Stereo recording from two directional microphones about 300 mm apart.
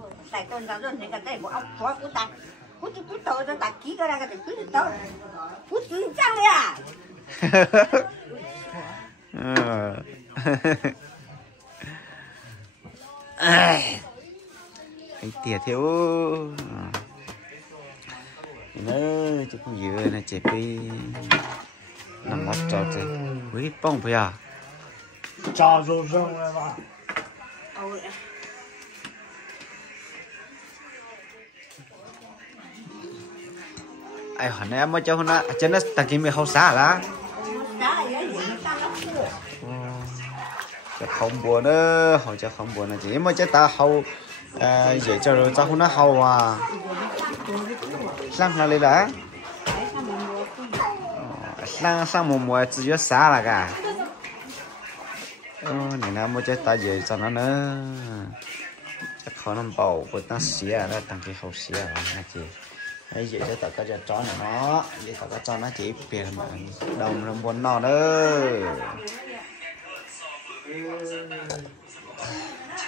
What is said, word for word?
tại con giáo dân này cái bộ ốc khó của ta cút cút tàu cho ta ký cái này cái cút tàu cút trứng trăng đấy à. Anh tỉa thiếu nó chứ không dừa này chỉ bị nằm mất trò chứ quý bông phải à trò rồi rồi mà ai hỏi này em mới cho nó trên nó tăng kim mình không xả lá không buồn nữa họ cho không buồn là chỉ mới cho ta hậu dễ cho rồi cho nó hậu à sang là lấy lá sang sang mùa mùa chỉ có xả là cả này nó mới cho ta dễ cho nó nữa chắc khó nằm bầu của ta xía đó tăng cái hậu xía là chị ấy dễ cho ta cái cho chó này nó dễ ta cái cho nó chỉ biệt mà đồng làm buồn nó nữa.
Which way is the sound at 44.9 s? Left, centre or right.
Centre.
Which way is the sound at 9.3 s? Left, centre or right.
Centre.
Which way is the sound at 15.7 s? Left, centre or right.
Centre.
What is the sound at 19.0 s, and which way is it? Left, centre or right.
Speech, centre.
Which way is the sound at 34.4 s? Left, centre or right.
Centre.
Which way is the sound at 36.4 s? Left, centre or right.
Centre.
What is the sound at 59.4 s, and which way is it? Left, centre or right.
Speech, centre.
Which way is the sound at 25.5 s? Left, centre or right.
Left.